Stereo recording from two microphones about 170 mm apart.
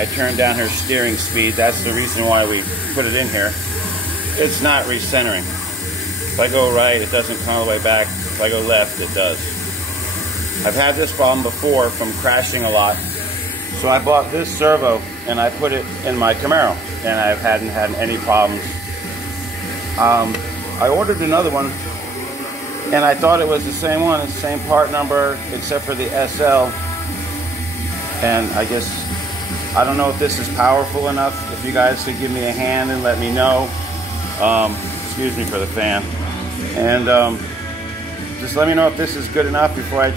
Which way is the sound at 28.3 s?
15° right (ahead or behind).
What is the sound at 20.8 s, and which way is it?
Speech, 15° right (ahead or behind).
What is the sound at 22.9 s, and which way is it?
Speech, 15° right (ahead or behind).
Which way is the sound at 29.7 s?
15° right (ahead or behind).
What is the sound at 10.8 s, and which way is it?
Speech, 25° right (ahead or behind).